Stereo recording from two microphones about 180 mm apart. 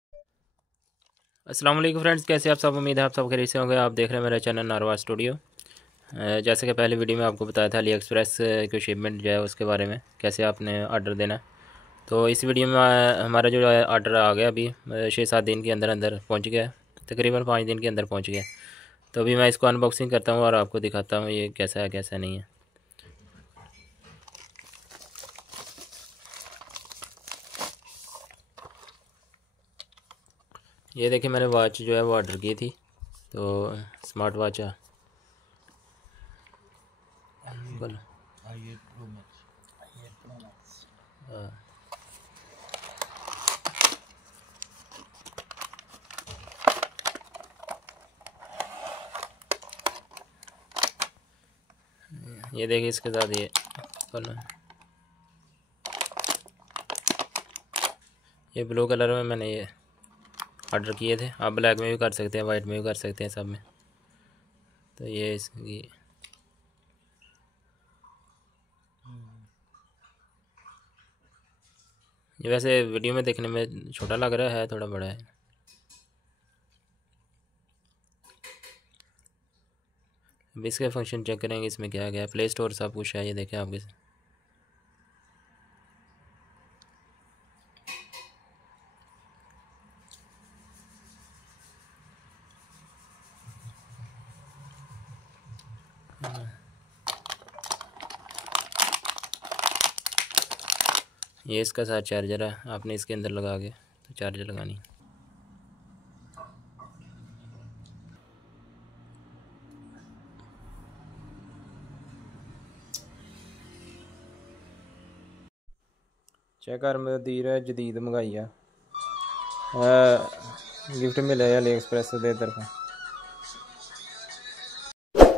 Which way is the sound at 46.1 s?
10° right (ahead or behind).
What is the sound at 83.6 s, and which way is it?
Speech, centre (ahead or behind).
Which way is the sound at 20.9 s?
5° right (ahead or behind).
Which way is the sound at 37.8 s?
15° left (ahead or behind).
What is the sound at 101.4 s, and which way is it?
Speech, centre (ahead or behind).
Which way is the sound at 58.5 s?
Centre (ahead or behind).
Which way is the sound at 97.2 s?
25° right (ahead or behind).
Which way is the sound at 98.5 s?
30° right (ahead or behind).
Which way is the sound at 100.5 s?
30° right (ahead or behind).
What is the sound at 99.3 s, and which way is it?
Crumpling, 25° right (ahead or behind).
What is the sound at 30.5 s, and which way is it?
Speech, 15° left (ahead or behind).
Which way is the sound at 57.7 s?
25° right (ahead or behind).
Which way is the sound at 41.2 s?
20° left (ahead or behind).